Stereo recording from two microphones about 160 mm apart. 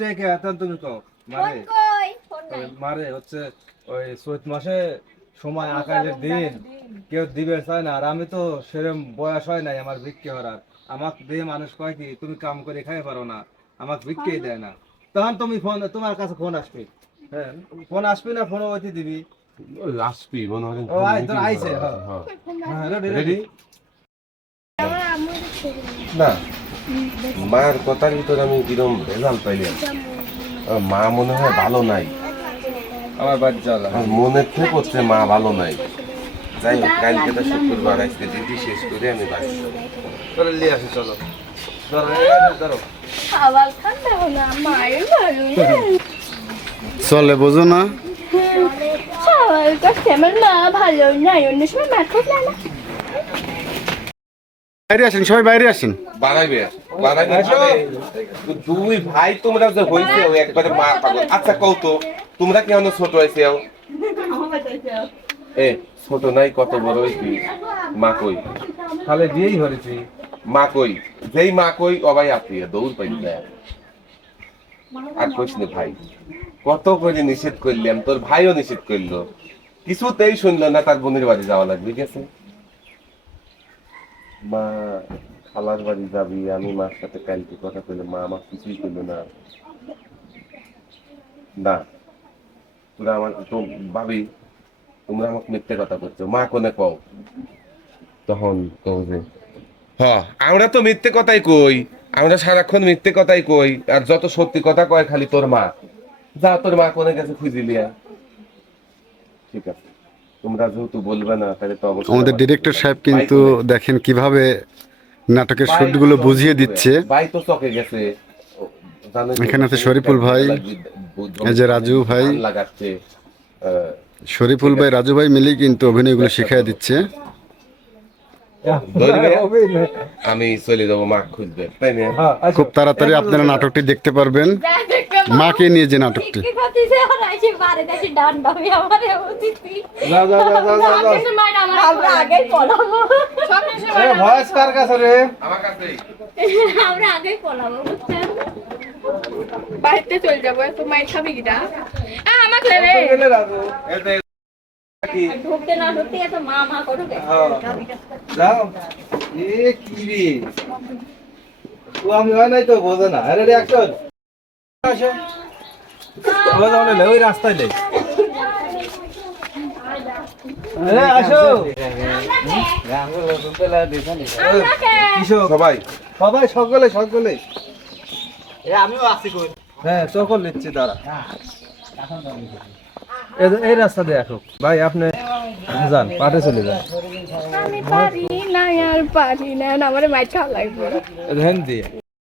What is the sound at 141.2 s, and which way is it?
A woman's voice, 25° left (ahead or behind).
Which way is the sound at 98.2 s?
60° left (ahead or behind).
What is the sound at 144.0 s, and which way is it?
A man's voice, centre (ahead or behind).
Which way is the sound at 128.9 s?
90° left.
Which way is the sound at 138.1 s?
30° left (ahead or behind).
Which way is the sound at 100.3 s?
90° left.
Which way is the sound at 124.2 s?
Centre (ahead or behind).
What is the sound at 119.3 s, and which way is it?
Speech, centre (ahead or behind).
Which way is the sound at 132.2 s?
10° left (ahead or behind).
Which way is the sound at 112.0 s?
Centre (ahead or behind).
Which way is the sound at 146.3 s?
40° right (ahead or behind).